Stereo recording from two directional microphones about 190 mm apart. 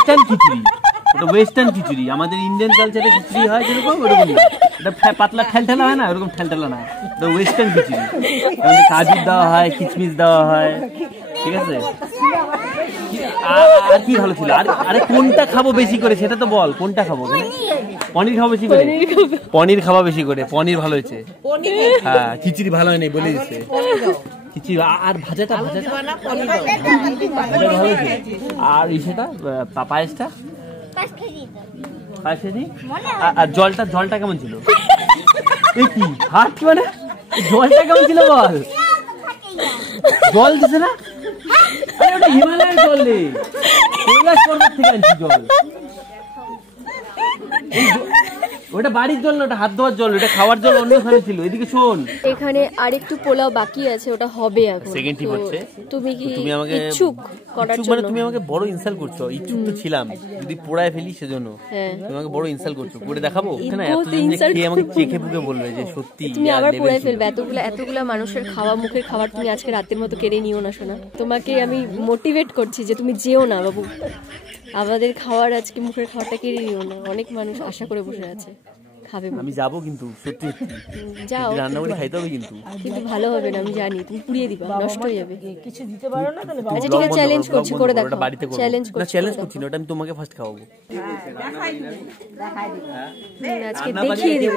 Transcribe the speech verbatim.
Western খিচুড়ি, এটা western খিচুড়ি। আমাদের Indian কালচারে খিচুড়ি হয় যেরকম ওরকম না, এটা পাতলা ঠেলঠেলা হয় না, ওরকম ঠেলঠেলা না, এটা ওয়েস্টার্ন খিচুড়ি। কাজু দেওয়া হয়, কিচমিচ দেওয়া হয়, ঠিক আছে। আর কি ভালো ছিল? আরে কোনটা খাবো বেশি করে সেটা তো বল, কোনটা খাবো? পনির খাবো বেশি করে, পনির খাওয়া বেশি করে, পনির ভালো হয়েছে। হ্যাঁ খিচুড়ি ভালো হয়নি বলে দিচ্ছে খিচুড়ি। আর ভাজাটা ভাজাটা ভালো হয়েছে। আর সেটা পায়েসটা পায়েস খেয়েছি। আর জলটা জলটা কেমন ছিল? এই কি হাট মানে জলটা কেমন ছিল বল? জল দিছে না? আরে ওটা হিমালয়ের জল রে, কৈলাস পর্বত থেকে আনছি জল। ওটা বাড়ির জল না, ওটা হাত ধোয়ার জল, ওটা খাওয়ার জল অন্যখানে ছিল। এদিকে শোন, এখানে আরেকটু পোলাও বাকি আছে, ওটা হবে এখন। সেকেন্ড টিপ হচ্ছে তুমি কি তুমি আমাকে ইচ্ছুক করার জন্য? মানে তুমি আমাকে বড় ইনসাল্ট করছো। ইচ্ছুক তো ছিলাম, যদি পোড়ায় ফেলি সেজন্য তুমি আমাকে বড় ইনসাল্ট করছো। করে দেখাবো না, এতদিন যে খেয়ে আমাকে চেখে পুকে বলবে যে সত্যি তুমি আবার পোড়ায় ফেলবে। এতগুলো এতগুলো মানুষের খাওয়া, মুখের খাবার তুমি আজকে রাতের মতো কেড়ে নিও না শোনা। তোমাকে আমি মোটিভেট করছি যে তুমি যেও না বাবু, আমাদের খাওয়ার আজকে মুখের খাওয়াটা কেড়ে নিও না। অনেক মানুষ আশা করে বসে আছে খাবে। আমি যাবো কিন্তু সত্যি যাও, রান্না করে খাইতে হবে কিন্তু কিন্তু ভালো হবে না আমি জানি। তুমি পুড়িয়ে দিবা, নষ্ট হয়ে যাবে। কিছু দিতে পারো না তাহলে? আচ্ছা ঠিক আছে, চ্যালেঞ্জ করছি, করে দেখো। বাড়িতে করব, চ্যালেঞ্জ করছি। না চ্যালেঞ্জ করছি না, ওটা আমি তোমাকে ফার্স্ট খাওয়াবো। দেখাই দিই, দেখাই দিই, আজকে দেখিয়ে দিই।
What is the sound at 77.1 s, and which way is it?
Speech, 35° left (ahead or behind).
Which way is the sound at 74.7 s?
35° left (ahead or behind).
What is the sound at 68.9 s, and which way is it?
Speech, 35° left (ahead or behind).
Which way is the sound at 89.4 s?
10° right (ahead or behind).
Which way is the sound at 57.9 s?
5° right (ahead or behind).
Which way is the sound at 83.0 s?
30° left (ahead or behind).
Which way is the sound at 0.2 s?
30° left (ahead or behind).